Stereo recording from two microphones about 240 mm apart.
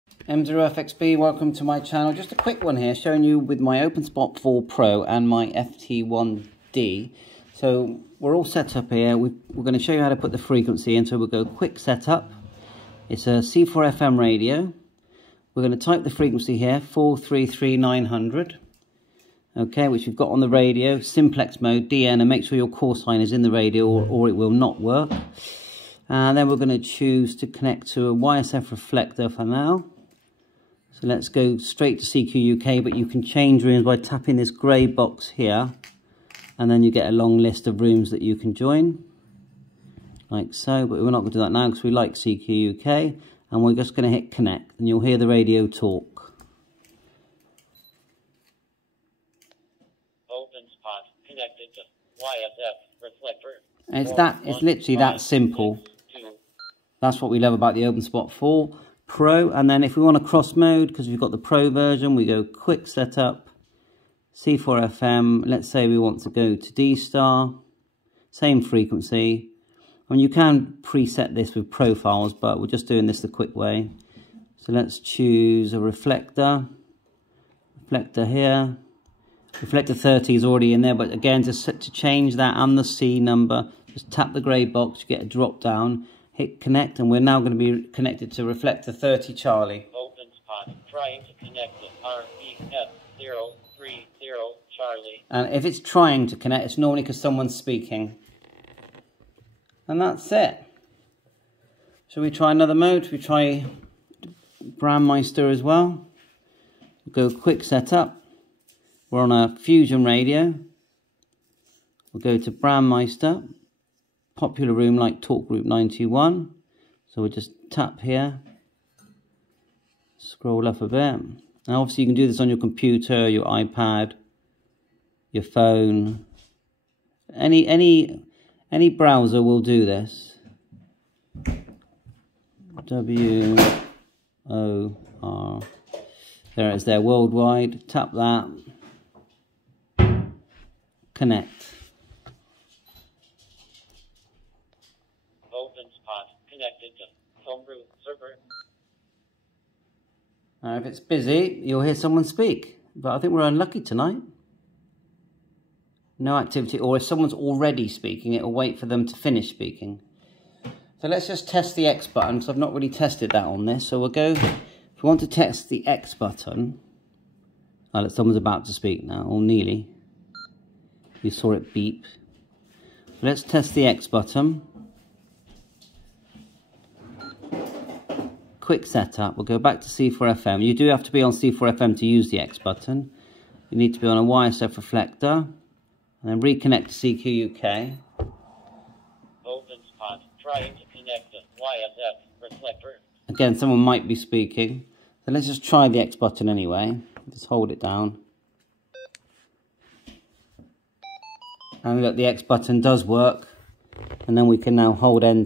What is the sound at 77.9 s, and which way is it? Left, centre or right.
Speech, centre.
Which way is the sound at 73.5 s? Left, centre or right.
Centre.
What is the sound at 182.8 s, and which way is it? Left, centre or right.
Speech, centre.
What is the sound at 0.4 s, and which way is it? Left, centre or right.
Speech, left.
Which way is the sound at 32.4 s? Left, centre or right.
Centre.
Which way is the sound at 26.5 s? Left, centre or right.
Centre.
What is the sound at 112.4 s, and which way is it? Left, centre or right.
Speech, centre.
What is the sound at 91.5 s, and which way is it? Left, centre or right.
A man's voice, centre.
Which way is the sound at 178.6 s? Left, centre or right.
Centre.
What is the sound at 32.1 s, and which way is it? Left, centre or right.
Speech, centre.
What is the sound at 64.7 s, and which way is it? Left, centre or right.
Speech, centre.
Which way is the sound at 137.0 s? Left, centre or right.
Centre.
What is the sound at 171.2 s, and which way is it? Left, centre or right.
Speech, centre.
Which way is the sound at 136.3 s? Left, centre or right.
Centre.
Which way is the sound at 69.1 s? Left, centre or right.
Centre.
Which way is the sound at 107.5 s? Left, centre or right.
Centre.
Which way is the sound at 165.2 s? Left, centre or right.
Centre.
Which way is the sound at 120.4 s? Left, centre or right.
Centre.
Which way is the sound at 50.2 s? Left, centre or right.
Centre.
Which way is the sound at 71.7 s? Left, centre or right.
Centre.